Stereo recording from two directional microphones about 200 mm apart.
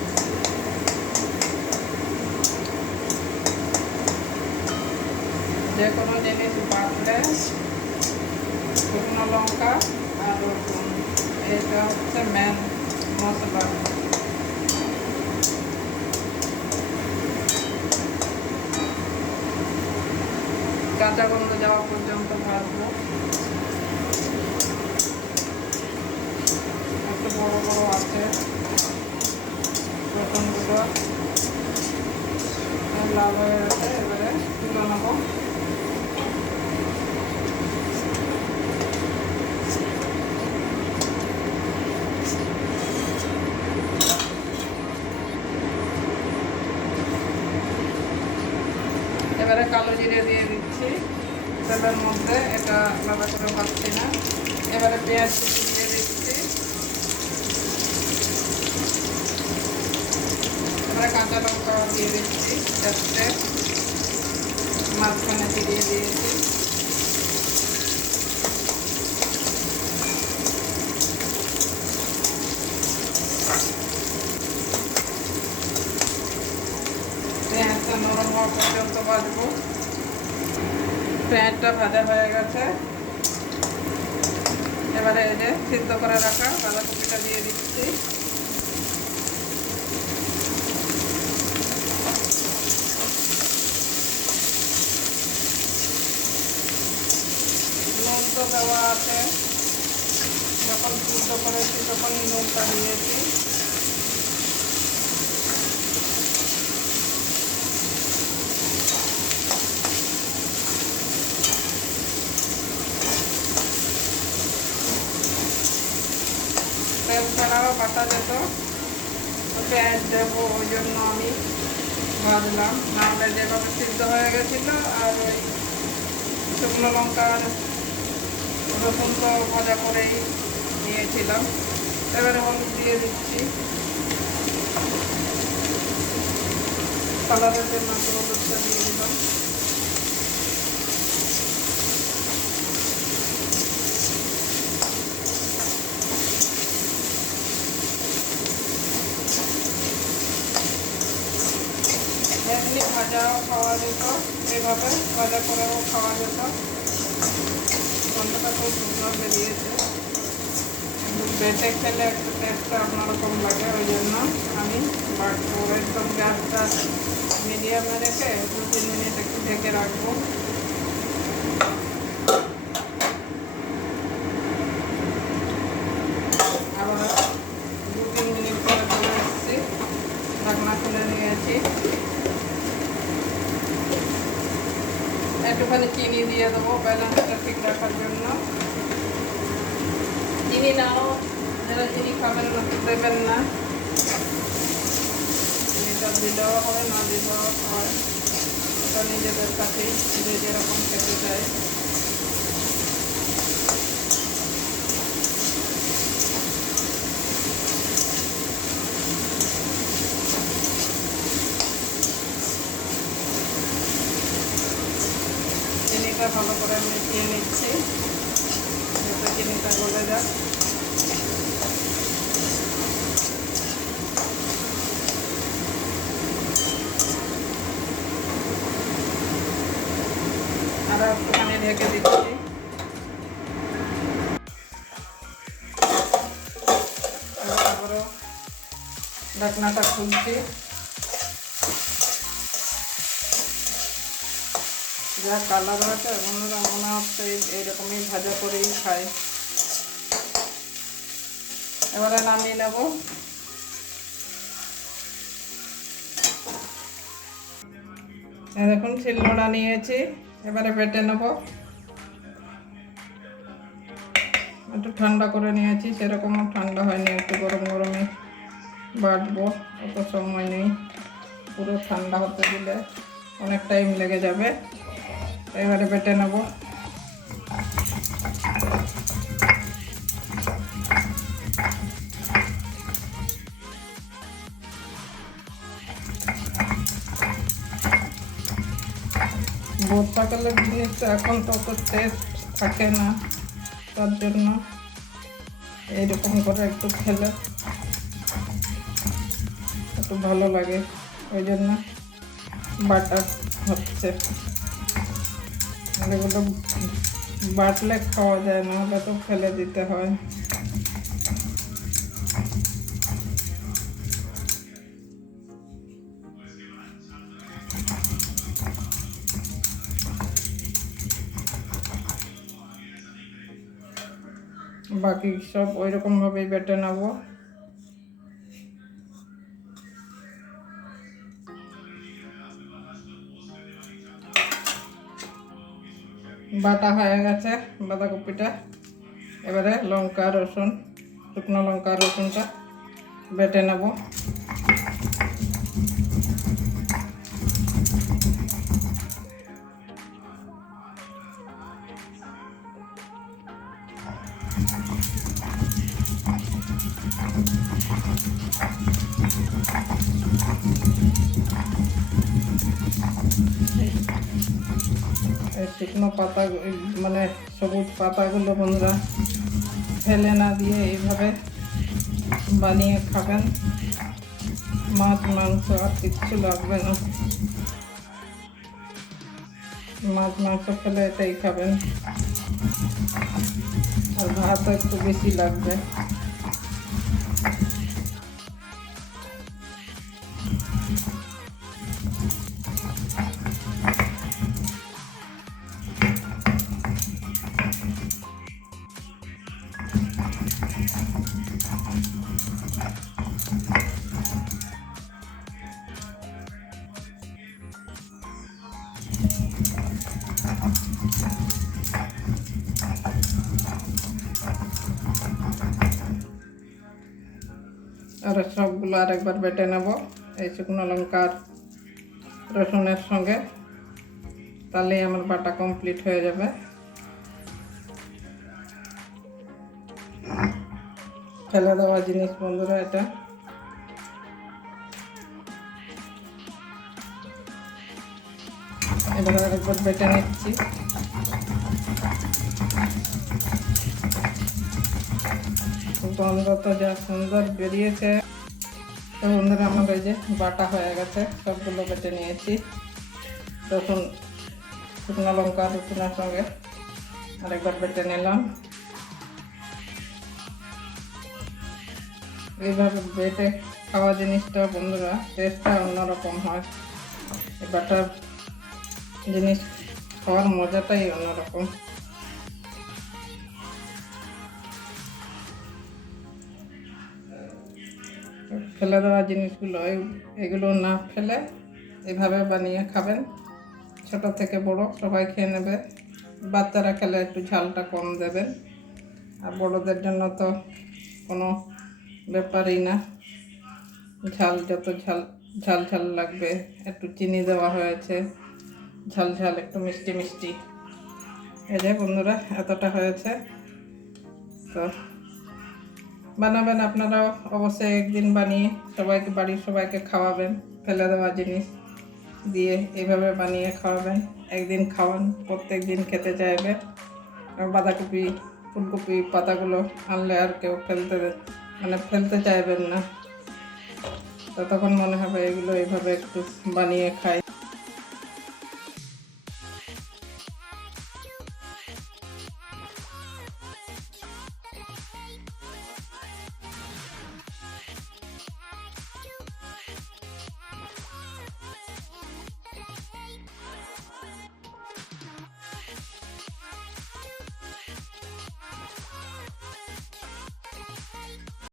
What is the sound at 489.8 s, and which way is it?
Speech, 50° right (ahead or behind).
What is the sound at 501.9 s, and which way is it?
Speech, 40° right (ahead or behind).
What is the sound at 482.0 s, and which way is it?
Speech, 50° right (ahead or behind).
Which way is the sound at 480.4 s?
35° right (ahead or behind).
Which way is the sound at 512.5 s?
45° right (ahead or behind).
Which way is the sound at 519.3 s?
45° right (ahead or behind).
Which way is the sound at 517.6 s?
45° right (ahead or behind).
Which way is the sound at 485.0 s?
50° right (ahead or behind).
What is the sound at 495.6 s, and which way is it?
Speech, 45° right (ahead or behind).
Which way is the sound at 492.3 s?
50° right (ahead or behind).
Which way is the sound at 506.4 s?
45° right (ahead or behind).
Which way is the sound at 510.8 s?
50° right (ahead or behind).